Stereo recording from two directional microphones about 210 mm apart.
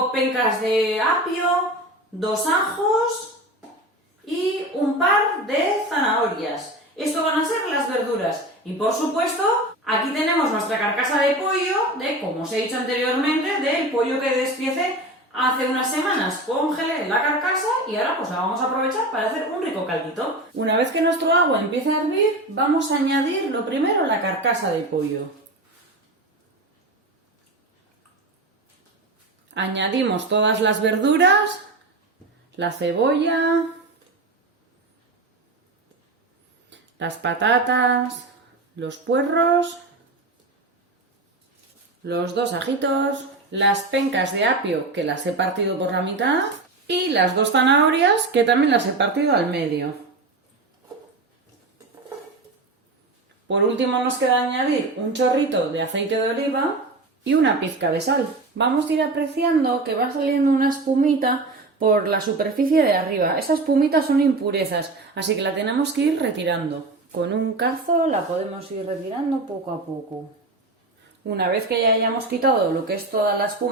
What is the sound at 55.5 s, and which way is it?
Speech, 60° right (ahead or behind).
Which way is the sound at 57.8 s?
55° right (ahead or behind).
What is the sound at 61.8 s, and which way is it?
A woman's voice, 45° right (ahead or behind).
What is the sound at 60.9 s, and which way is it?
A woman's voice, 30° right (ahead or behind).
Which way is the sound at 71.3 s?
50° right (ahead or behind).